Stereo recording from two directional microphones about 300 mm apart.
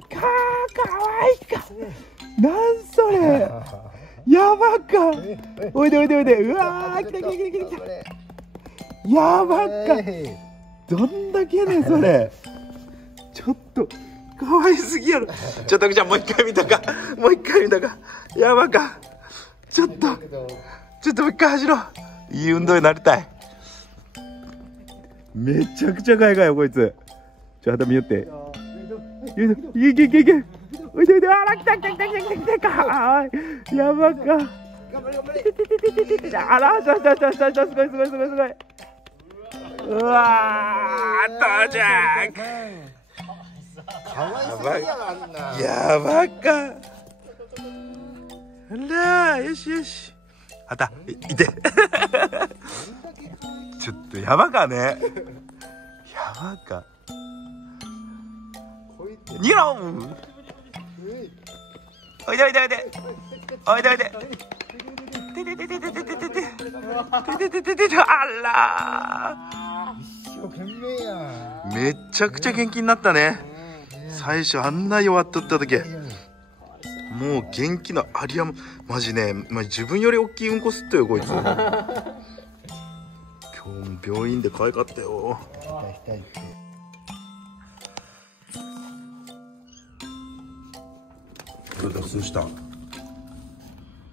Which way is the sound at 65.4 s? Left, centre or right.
Centre.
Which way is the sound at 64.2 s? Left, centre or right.
Left.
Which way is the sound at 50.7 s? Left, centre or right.
Centre.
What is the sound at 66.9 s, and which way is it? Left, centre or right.
Speech, centre.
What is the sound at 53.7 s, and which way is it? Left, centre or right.
Speech, centre.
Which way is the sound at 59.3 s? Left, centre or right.
Centre.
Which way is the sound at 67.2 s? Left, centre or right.
Centre.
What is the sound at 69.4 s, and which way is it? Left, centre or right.
Cattle, centre.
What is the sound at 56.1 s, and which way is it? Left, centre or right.
Music, centre.